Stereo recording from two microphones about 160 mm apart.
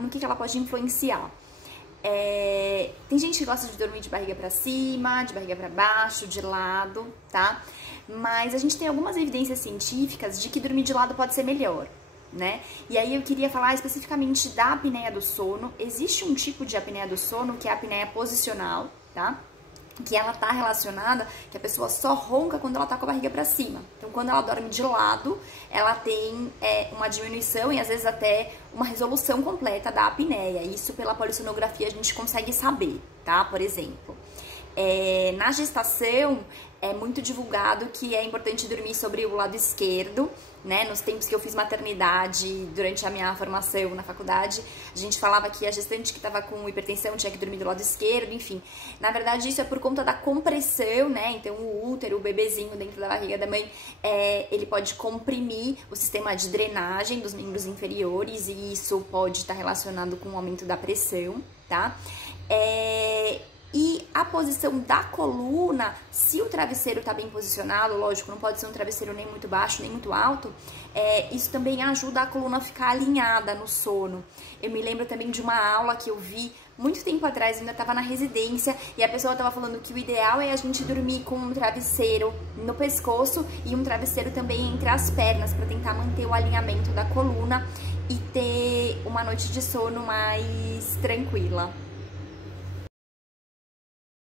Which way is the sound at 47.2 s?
20° right (ahead or behind).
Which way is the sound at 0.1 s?
20° right (ahead or behind).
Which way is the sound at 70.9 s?
20° right (ahead or behind).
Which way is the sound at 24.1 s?
20° right (ahead or behind).